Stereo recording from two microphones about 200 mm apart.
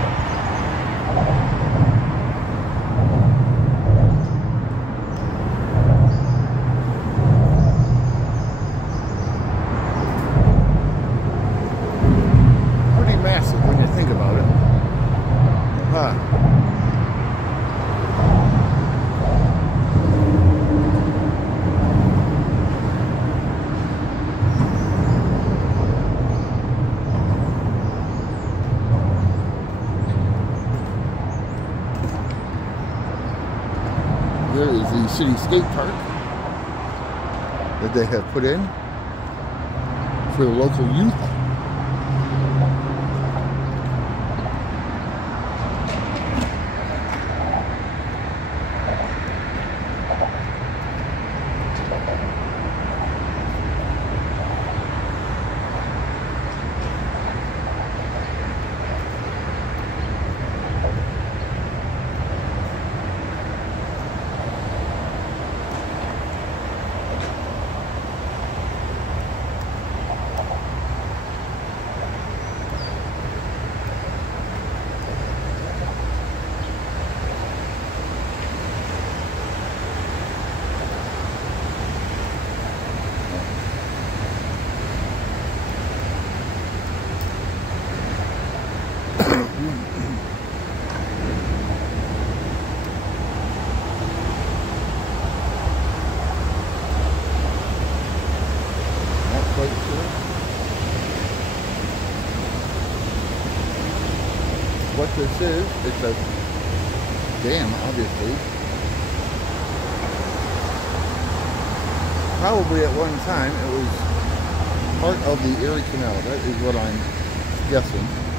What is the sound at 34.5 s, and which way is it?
Vehicle, 25° left (ahead or behind).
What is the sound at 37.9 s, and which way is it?
Speech, 15° left (ahead or behind).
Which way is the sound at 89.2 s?
15° left (ahead or behind).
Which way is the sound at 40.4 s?
25° left (ahead or behind).